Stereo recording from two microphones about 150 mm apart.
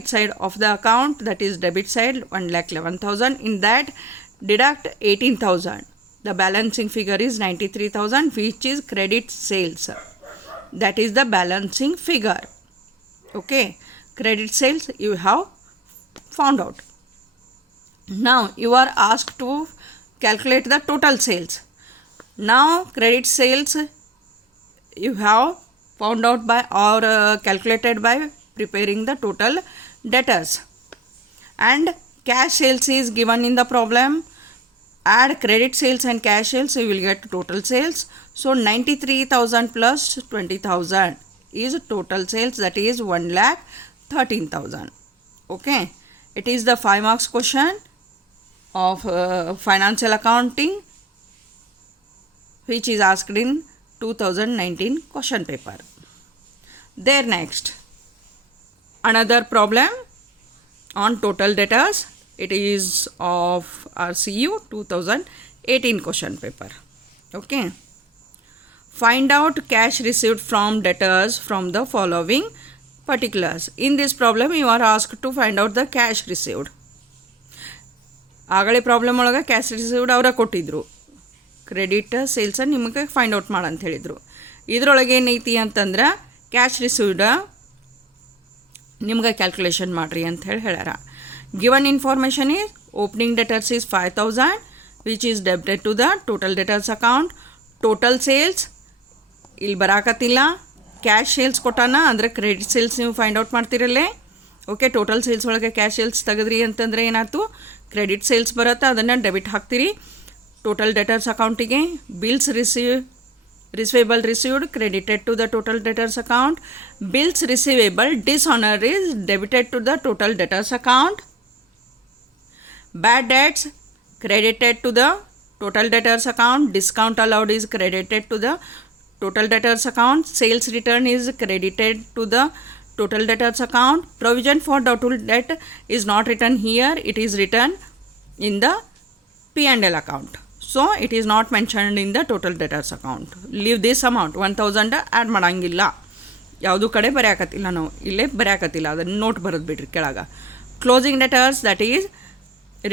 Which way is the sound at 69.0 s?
15° right (ahead or behind).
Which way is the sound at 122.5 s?
15° right (ahead or behind).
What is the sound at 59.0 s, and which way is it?
Speech, 10° right (ahead or behind).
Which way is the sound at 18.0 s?
15° right (ahead or behind).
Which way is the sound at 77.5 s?
15° right (ahead or behind).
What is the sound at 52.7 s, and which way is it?
Speech, 15° right (ahead or behind).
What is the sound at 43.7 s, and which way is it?
Speech, 20° right (ahead or behind).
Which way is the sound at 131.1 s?
15° right (ahead or behind).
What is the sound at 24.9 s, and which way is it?
Speech, 15° right (ahead or behind).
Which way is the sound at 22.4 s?
15° right (ahead or behind).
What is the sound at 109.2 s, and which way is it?
Speech, 15° right (ahead or behind).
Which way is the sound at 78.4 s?
15° right (ahead or behind).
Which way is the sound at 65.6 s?
10° right (ahead or behind).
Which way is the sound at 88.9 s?
10° right (ahead or behind).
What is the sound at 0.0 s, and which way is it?
Speech, 15° right (ahead or behind).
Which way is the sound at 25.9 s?
5° right (ahead or behind).